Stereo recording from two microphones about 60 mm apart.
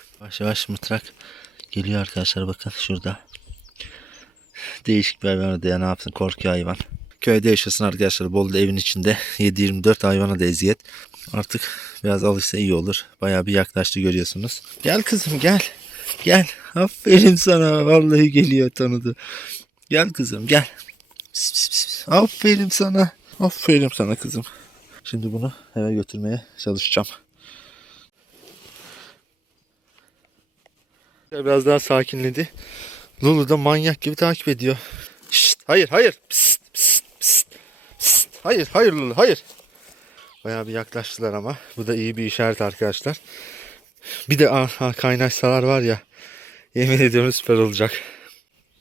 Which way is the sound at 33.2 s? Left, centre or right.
Left.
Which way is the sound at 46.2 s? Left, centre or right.
Left.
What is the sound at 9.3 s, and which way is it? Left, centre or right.
Speech, left.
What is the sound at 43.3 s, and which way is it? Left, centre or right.
Speech, left.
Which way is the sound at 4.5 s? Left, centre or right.
Centre.